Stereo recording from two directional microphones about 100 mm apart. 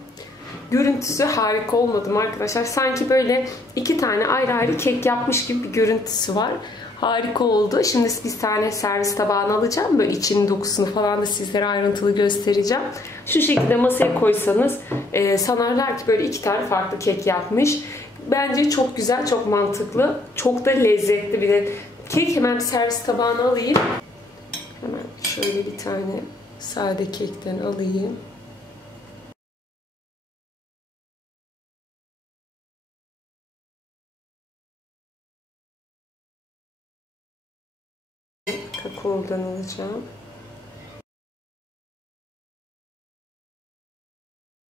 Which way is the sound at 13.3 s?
20° left (ahead or behind).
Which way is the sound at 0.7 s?
30° left (ahead or behind).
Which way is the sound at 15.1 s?
35° left (ahead or behind).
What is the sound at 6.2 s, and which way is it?
A woman's voice, 45° left (ahead or behind).